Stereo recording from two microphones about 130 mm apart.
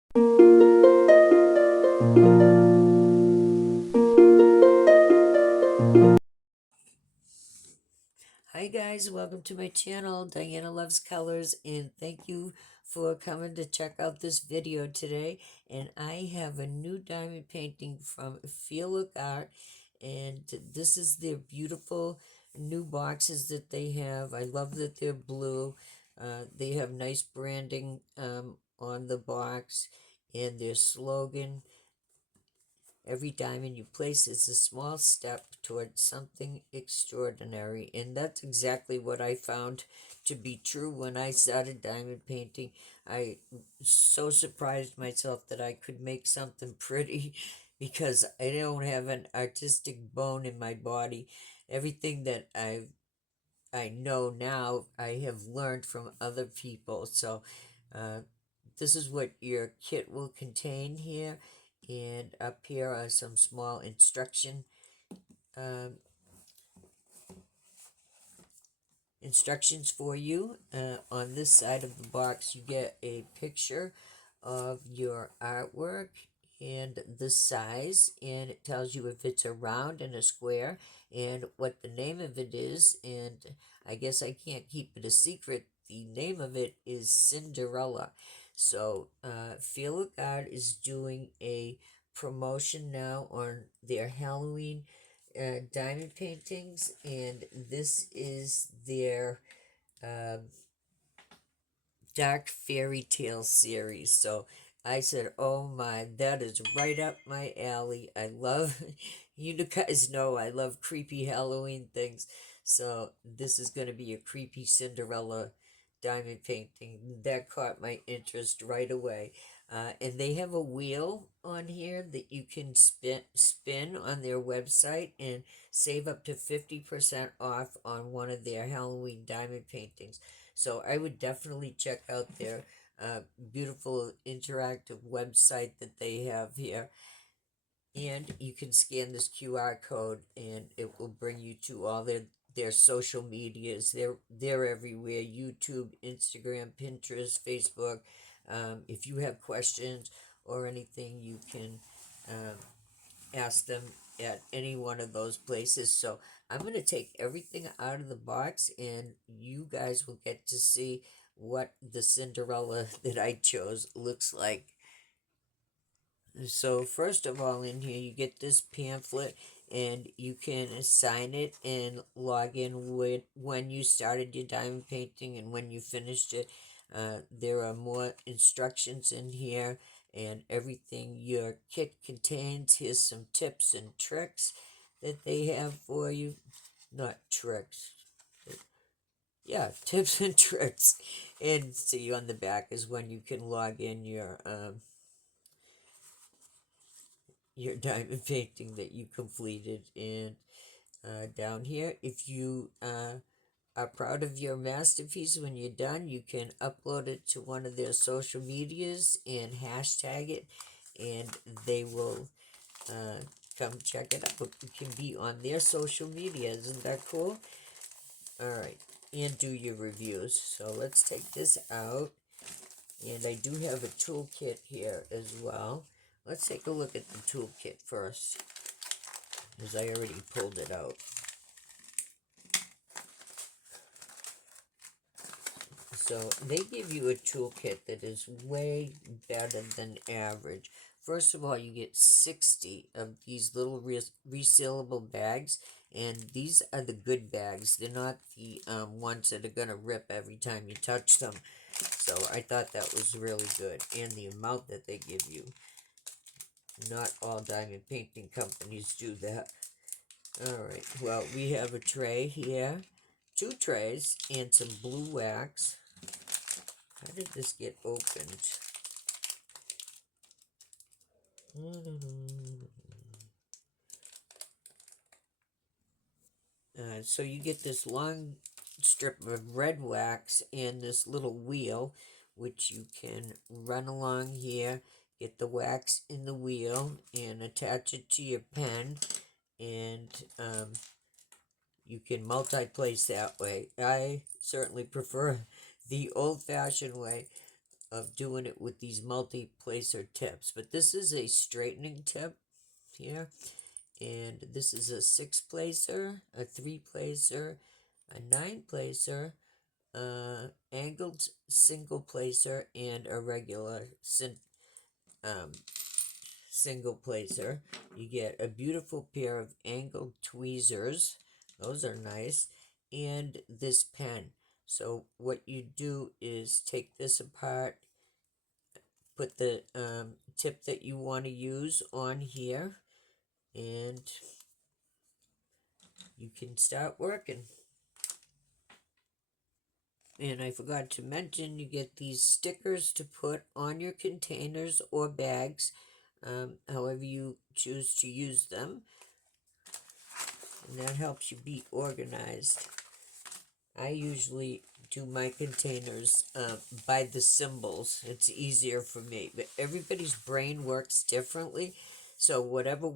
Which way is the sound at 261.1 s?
55° left (ahead or behind).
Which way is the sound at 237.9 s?
60° left (ahead or behind).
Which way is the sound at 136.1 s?
45° left (ahead or behind).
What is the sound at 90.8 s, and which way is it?
Speech, 65° left (ahead or behind).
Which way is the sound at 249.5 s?
45° left (ahead or behind).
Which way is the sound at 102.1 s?
90° left.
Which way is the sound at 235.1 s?
25° left (ahead or behind).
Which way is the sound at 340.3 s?
65° left (ahead or behind).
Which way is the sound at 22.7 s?
40° left (ahead or behind).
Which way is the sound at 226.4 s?
80° left.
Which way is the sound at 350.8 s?
65° left (ahead or behind).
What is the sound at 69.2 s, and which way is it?
Speech, 55° left (ahead or behind).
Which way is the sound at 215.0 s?
55° left (ahead or behind).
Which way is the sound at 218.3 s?
50° left (ahead or behind).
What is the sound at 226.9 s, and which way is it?
Speech, 65° left (ahead or behind).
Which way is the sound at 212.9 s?
55° left (ahead or behind).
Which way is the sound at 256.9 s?
55° left (ahead or behind).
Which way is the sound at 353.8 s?
55° left (ahead or behind).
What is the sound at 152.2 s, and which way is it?
Speech, 60° left (ahead or behind).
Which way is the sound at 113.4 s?
50° left (ahead or behind).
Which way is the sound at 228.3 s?
Centre (ahead or behind).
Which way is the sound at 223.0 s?
40° left (ahead or behind).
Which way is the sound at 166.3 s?
85° left.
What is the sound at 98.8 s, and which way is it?
Speech, 90° left.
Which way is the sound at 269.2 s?
45° left (ahead or behind).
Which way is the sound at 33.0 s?
40° left (ahead or behind).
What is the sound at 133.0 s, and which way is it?
Speech, 55° left (ahead or behind).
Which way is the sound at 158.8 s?
40° left (ahead or behind).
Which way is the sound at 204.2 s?
45° left (ahead or behind).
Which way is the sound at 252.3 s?
60° left (ahead or behind).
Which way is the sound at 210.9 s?
55° left (ahead or behind).